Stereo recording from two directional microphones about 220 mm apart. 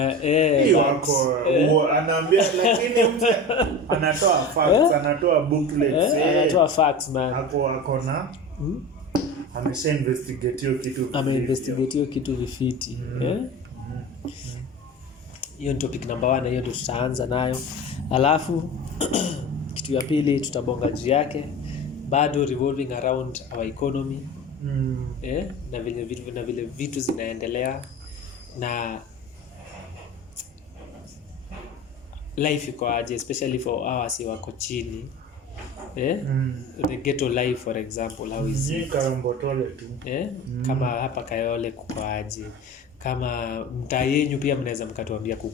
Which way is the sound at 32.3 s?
35° left (ahead or behind).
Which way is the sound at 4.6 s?
40° right (ahead or behind).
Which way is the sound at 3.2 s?
25° left (ahead or behind).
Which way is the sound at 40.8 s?
40° left (ahead or behind).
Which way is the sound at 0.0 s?
30° left (ahead or behind).